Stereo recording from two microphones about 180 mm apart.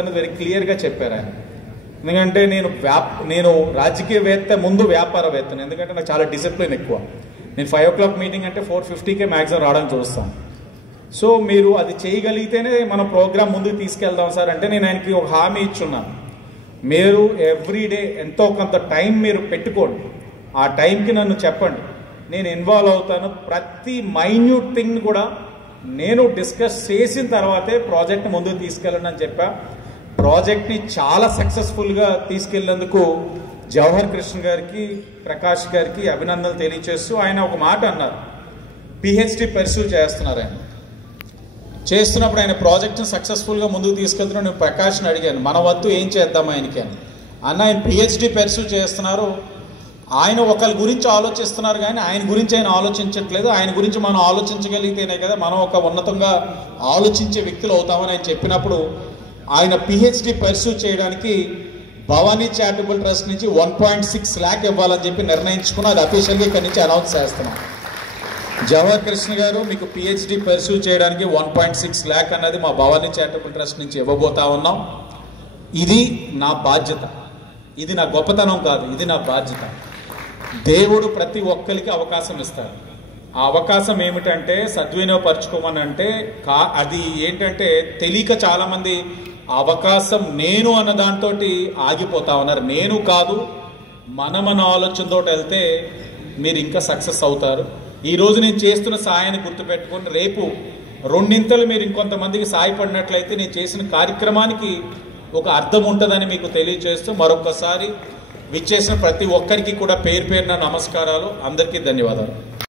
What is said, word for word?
Very క్లియర్గా చెప్పారు ఆయన. ఎందుకంటే నేను వ్యాప్ నేను రాజకీయవేత్త ముందు వ్యాపారవేత్తను. ఎందుకంటే నాకు చాలా డిసిప్లిన్ ఎక్కువ. నేను ఫైవ్ ఓ క్లాక్ మీటింగ్ అంటే ఫోర్ ఫిఫ్టీకే మ్యాక్సిమం రావడానికి చూస్తాను. సో మీరు అది చేయగలిగితేనే మన ప్రోగ్రామ్ ముందుకు తీసుకెళ్దాం సార్ అంటే నేను ఆయనకి ఒక హామీ ఇచ్చున్నాను. మీరు ఎవ్రీడే ఎంతో కొంత టైం మీరు పెట్టుకోండి, ఆ టైంకి నన్ను చెప్పండి, నేను ఇన్వాల్వ్ అవుతాను. ప్రతి మైన్యూట్ థింగ్ కూడా నేను డిస్కస్ చేసిన తర్వాతే ప్రాజెక్ట్ ముందుకు తీసుకెళ్ళండి అని చెప్పా. ప్రాజెక్ట్ని చాలా సక్సెస్ఫుల్గా తీసుకెళ్లేందుకు జవహర్ కృష్ణ గారికి, ప్రకాష్ గారికి అభినందనలు తెలియజేస్తూ ఆయన ఒక మాట అన్నారు. పిహెచ్డి పర్సూ చేస్తున్నారు ఆయన. చేస్తున్నప్పుడు ఆయన ప్రాజెక్ట్ని సక్సెస్ఫుల్గా ముందుకు తీసుకెళ్తున్నా నేను ప్రకాష్ని అడిగాను, మన వద్దు ఏం చేద్దాం ఆయనకి అని. అన్న ఆయన పిహెచ్డి పర్సూ చేస్తున్నారు, ఆయన ఒకరి గురించి ఆలోచిస్తున్నారు కానీ ఆయన గురించి ఆయన ఆలోచించట్లేదు. ఆయన గురించి మనం ఆలోచించగలిగితేనే కదా మనం ఒక ఉన్నతంగా ఆలోచించే వ్యక్తులు అవుతామని ఆయన చెప్పినప్పుడు ఆయన పిహెచ్డి పర్సూ చేయడానికి భవానీ చారిటబుల్ ట్రస్ట్ నుంచి వన్ పాయింట్ సిక్స్ ల్యాక్ ఇవ్వాలని చెప్పి నిర్ణయించుకుని అది అఫీషియల్గా ఇక్కడి నుంచి అనౌన్స్ చేస్తున్నాం. జవహర్ కృష్ణ గారు మీకు పిహెచ్డి పర్సూ చేయడానికి వన్ పాయింట్ సిక్స్ ల్యాక్ అన్నది మా భవానీ చారిటబుల్ ట్రస్ట్ నుంచి ఇవ్వబోతా ఉన్నాం. ఇది నా బాధ్యత, ఇది నా గొప్పతనం కాదు, ఇది నా బాధ్యత. దేవుడు ప్రతి ఒక్కరికి అవకాశం ఇస్తాడు. ఆ అవకాశం ఏమిటంటే సద్వినియోగపరచుకోమని అంటే కా అది ఏంటంటే తెలియక చాలామంది అవకాశం నేను అన్న దాంతో ఆగిపోతా ఉన్నారు. నేను కాదు, మనమన ఆలోచనతో వెళ్తే మీరు ఇంకా సక్సెస్ అవుతారు. ఈరోజు నేను చేస్తున్న సాయాన్ని గుర్తుపెట్టుకొని రేపు రెండింతలు మీరు ఇంకొంతమందికి సాయపడినట్లయితే నేను చేసిన కార్యక్రమానికి ఒక అర్థం ఉంటుందని మీకు తెలియజేస్తూ మరొకసారి విచ్చేసిన ప్రతి ఒక్కరికి కూడా పేరు పేరున నమస్కారాలు. అందరికీ ధన్యవాదాలు.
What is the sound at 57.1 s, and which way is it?
A man's voice, 90° left.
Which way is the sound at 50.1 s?
40° left (ahead or behind).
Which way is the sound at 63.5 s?
35° left (ahead or behind).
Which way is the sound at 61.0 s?
45° left (ahead or behind).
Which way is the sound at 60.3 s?
35° left (ahead or behind).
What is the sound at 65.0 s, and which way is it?
A man's voice, 30° left (ahead or behind).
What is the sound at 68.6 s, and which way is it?
A man's voice, 30° left (ahead or behind).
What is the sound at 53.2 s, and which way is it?
A man's voice, 40° left (ahead or behind).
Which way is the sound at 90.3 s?
35° left (ahead or behind).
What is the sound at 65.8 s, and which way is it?
A man's voice, 45° left (ahead or behind).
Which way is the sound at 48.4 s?
90° left.